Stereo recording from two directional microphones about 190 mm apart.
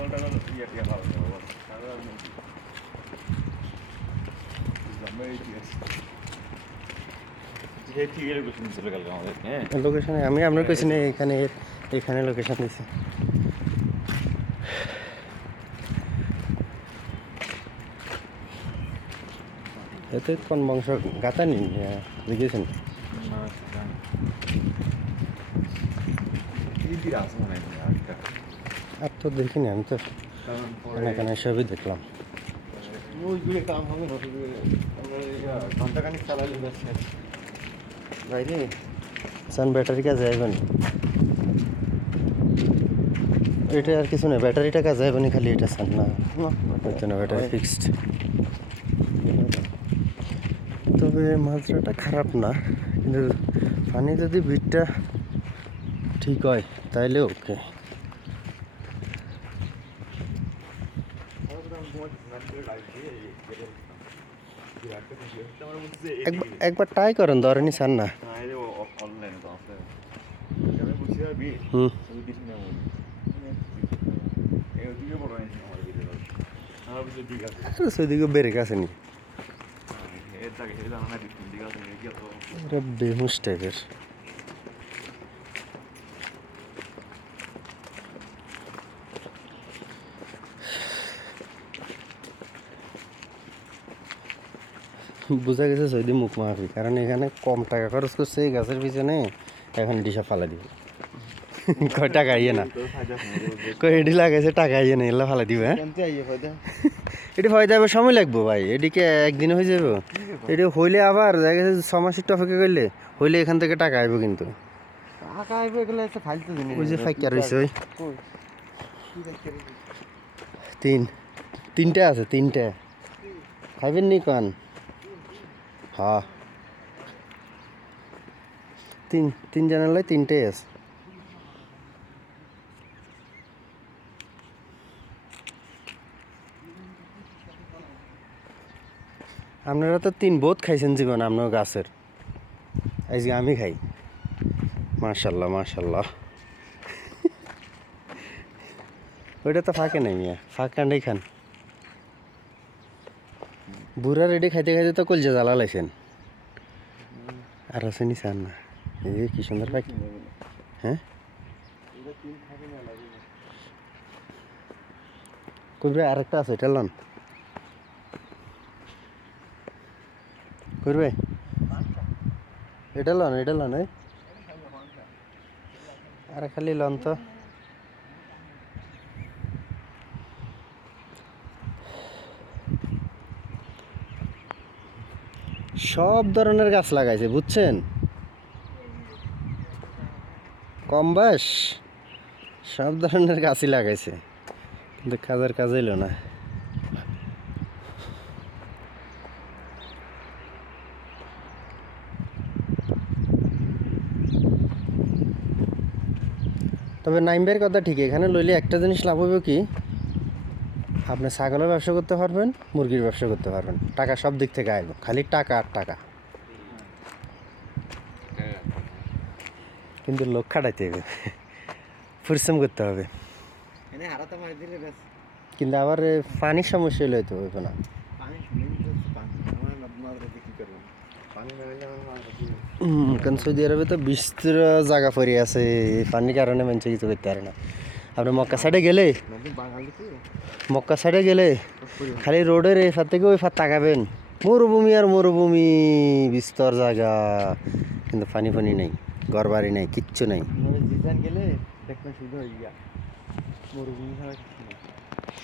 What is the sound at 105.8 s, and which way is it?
Speech, 40° left (ahead or behind).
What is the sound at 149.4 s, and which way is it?
Speech, 15° right (ahead or behind).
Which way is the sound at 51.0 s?
20° right (ahead or behind).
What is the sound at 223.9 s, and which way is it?
Speech, 70° right (ahead or behind).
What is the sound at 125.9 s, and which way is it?
Speech, 20° right (ahead or behind).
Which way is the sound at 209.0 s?
30° right (ahead or behind).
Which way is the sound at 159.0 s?
25° right (ahead or behind).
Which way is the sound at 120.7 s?
20° right (ahead or behind).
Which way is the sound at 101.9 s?
5° right (ahead or behind).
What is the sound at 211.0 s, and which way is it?
Speech, 20° right (ahead or behind).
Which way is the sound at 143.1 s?
20° right (ahead or behind).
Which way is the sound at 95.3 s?
25° right (ahead or behind).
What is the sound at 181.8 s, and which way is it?
Gasp, 25° right (ahead or behind).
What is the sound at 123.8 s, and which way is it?
Speech, 25° right (ahead or behind).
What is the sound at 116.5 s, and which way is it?
Speech, 5° right (ahead or behind).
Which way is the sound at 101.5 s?
20° right (ahead or behind).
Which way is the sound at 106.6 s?
20° right (ahead or behind).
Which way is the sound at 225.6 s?
20° right (ahead or behind).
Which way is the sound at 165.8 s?
30° right (ahead or behind).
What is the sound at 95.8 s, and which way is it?
Speech, 35° right (ahead or behind).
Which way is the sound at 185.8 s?
35° right (ahead or behind).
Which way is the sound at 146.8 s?
15° right (ahead or behind).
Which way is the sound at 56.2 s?
30° right (ahead or behind).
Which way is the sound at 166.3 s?
20° right (ahead or behind).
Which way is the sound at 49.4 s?
40° left (ahead or behind).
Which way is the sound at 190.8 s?
35° right (ahead or behind).